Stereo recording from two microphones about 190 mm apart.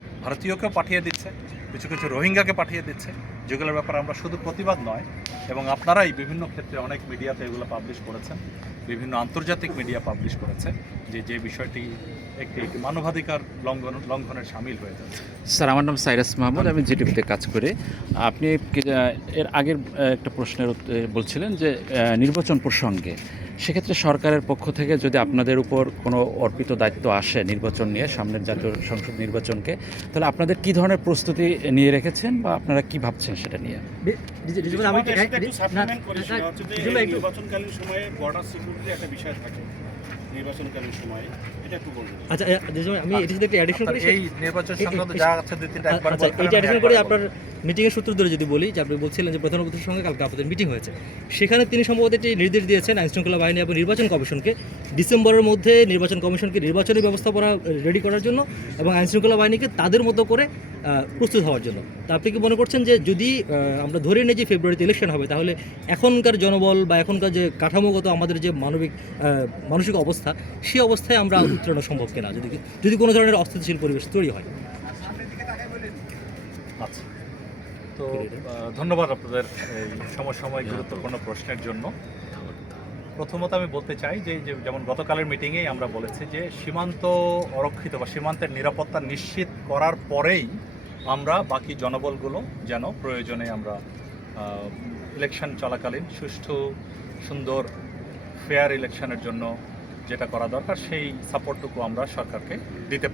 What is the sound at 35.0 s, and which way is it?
Speech, 40° right (ahead or behind).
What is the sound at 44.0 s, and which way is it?
A man's voice, 10° left (ahead or behind).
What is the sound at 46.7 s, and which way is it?
Speech, 45° left (ahead or behind).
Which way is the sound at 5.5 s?
Centre (ahead or behind).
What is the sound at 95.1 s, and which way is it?
Speech, 5° right (ahead or behind).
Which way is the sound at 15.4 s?
Centre (ahead or behind).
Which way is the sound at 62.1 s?
50° left (ahead or behind).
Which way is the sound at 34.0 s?
15° left (ahead or behind).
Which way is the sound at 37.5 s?
40° right (ahead or behind).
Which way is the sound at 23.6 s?
Centre (ahead or behind).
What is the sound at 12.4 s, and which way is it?
Speech, 5° right (ahead or behind).